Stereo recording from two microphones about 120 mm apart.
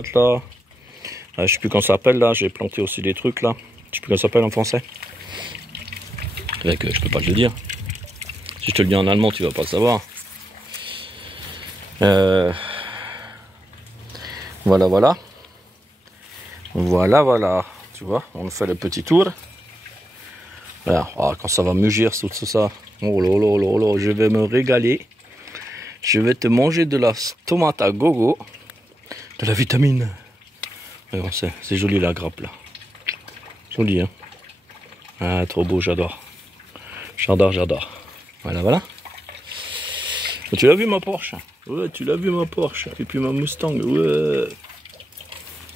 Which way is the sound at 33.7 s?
15° right (ahead or behind).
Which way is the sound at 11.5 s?
35° right (ahead or behind).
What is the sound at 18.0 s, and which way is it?
Speech, centre (ahead or behind).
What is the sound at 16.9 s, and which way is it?
Speech, 25° right (ahead or behind).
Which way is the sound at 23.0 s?
30° right (ahead or behind).